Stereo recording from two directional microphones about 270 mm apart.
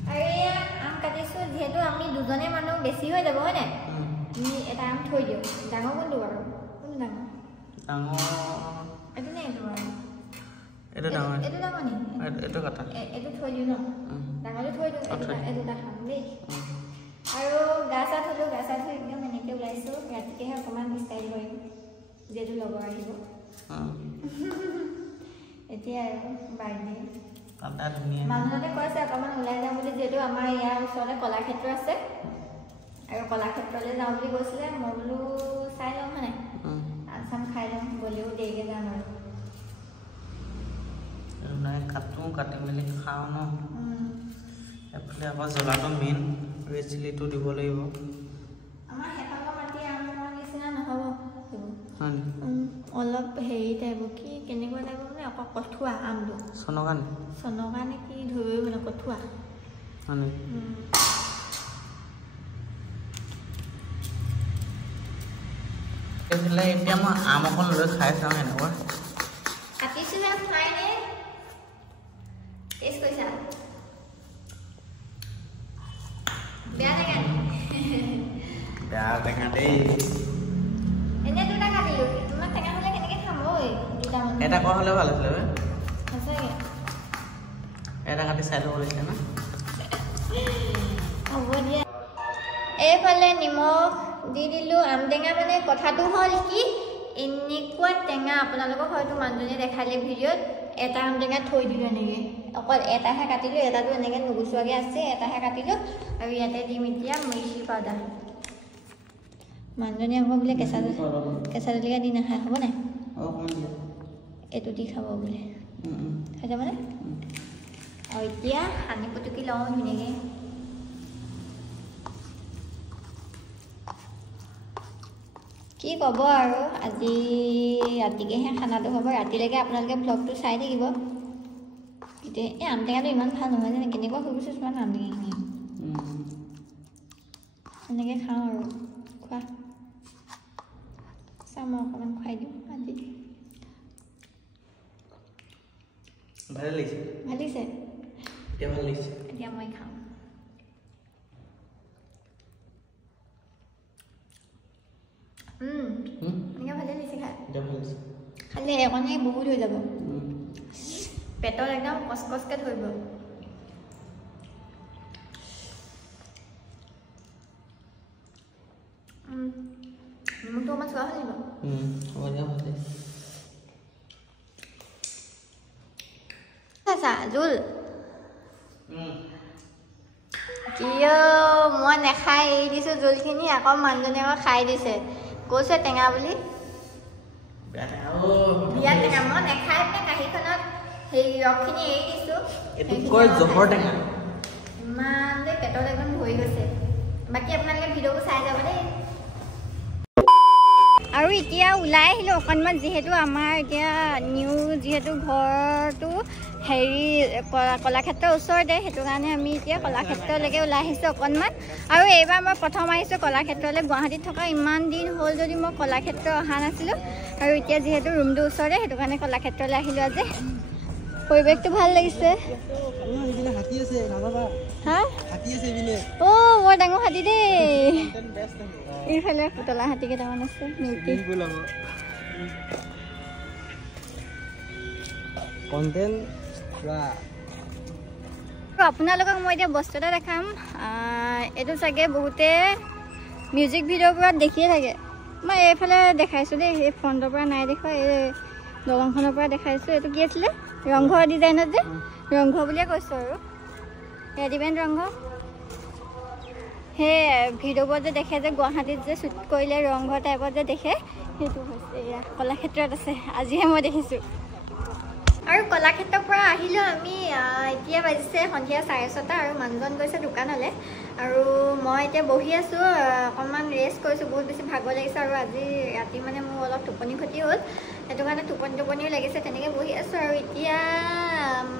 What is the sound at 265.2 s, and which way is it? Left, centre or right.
A woman's voice, centre.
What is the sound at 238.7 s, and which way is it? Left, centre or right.
Speech, centre.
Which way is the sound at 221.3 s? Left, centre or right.
Centre.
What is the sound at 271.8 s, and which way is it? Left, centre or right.
A woman's voice, centre.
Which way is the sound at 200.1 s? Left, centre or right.
Centre.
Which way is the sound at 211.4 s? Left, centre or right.
Centre.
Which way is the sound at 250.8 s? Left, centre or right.
Centre.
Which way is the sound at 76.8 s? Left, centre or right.
Right.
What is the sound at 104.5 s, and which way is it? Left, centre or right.
A woman's voice, centre.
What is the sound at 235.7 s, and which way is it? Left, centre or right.
Speech, centre.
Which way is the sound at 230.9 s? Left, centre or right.
Centre.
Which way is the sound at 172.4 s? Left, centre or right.
Centre.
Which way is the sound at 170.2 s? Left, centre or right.
Centre.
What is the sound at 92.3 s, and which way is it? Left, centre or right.
A woman's voice, centre.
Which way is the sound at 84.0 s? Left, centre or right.
Centre.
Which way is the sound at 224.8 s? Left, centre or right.
Centre.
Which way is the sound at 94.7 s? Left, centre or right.
Centre.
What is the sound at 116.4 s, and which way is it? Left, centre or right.
A woman's voice, centre.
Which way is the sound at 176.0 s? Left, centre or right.
Centre.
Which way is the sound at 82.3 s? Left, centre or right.
Left.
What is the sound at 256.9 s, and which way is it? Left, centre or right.
Speech, centre.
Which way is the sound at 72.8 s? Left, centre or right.
Right.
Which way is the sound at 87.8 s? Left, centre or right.
Centre.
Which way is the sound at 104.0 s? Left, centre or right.
Left.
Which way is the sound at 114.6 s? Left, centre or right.
Centre.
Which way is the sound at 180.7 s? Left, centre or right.
Centre.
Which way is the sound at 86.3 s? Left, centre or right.
Centre.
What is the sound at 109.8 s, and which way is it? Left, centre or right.
A woman's voice, centre.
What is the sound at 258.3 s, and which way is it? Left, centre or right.
A woman's voice, centre.